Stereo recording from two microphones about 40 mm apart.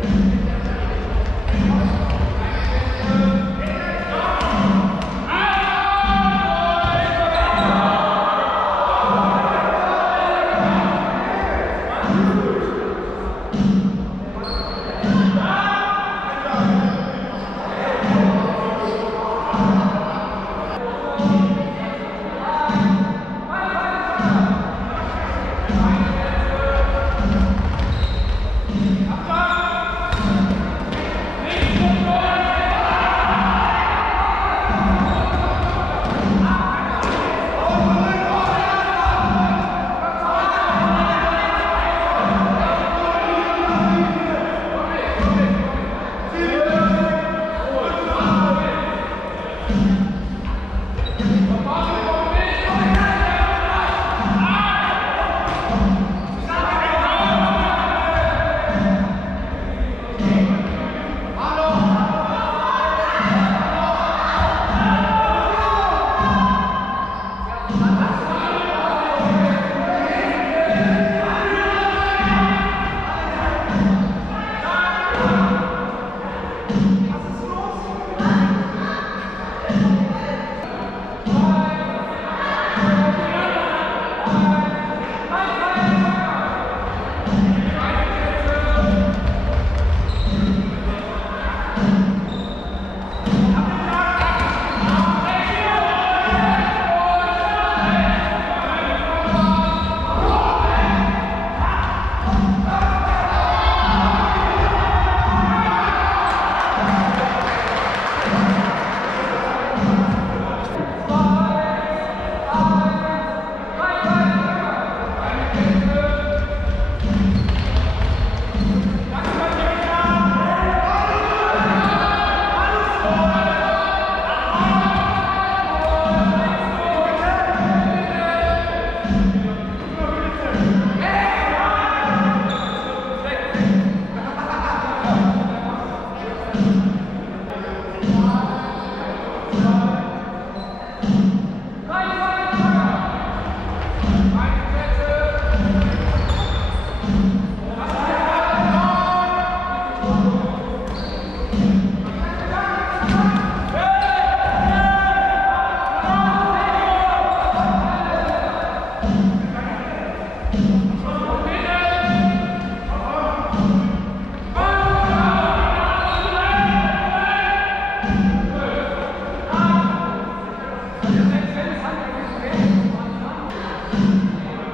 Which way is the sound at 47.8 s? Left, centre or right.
Right.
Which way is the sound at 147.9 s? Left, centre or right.
Centre.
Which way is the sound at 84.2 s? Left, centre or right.
Centre.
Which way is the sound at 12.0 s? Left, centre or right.
Centre.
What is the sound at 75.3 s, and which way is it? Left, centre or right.
Music, right.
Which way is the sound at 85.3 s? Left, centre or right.
Right.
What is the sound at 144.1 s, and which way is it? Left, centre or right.
Basketball bounce, centre.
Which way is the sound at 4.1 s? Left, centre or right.
Centre.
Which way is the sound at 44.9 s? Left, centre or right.
Centre.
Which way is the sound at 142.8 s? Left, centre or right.
Right.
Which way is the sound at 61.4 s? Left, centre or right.
Centre.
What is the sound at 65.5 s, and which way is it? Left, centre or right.
Music, right.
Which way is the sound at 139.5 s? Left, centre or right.
Centre.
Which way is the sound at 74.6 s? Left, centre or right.
Right.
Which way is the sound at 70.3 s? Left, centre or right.
Right.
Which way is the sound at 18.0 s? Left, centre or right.
Centre.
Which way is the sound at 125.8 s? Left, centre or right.
Centre.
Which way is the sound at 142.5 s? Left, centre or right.
Centre.